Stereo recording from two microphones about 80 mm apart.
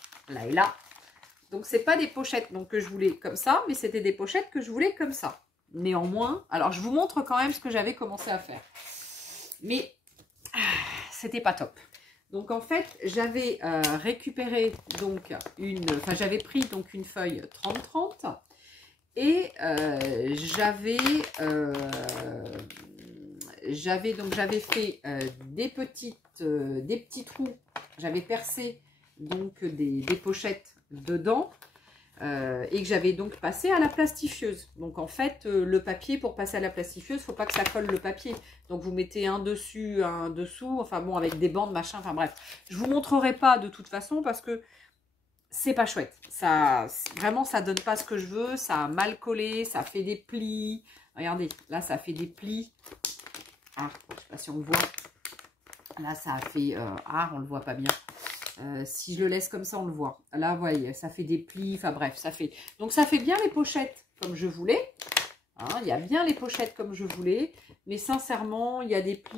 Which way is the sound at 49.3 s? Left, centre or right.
Centre.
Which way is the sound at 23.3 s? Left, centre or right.
Centre.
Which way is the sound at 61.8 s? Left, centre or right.
Right.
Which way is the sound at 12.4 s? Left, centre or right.
Centre.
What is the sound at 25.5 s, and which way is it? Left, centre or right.
Speech, centre.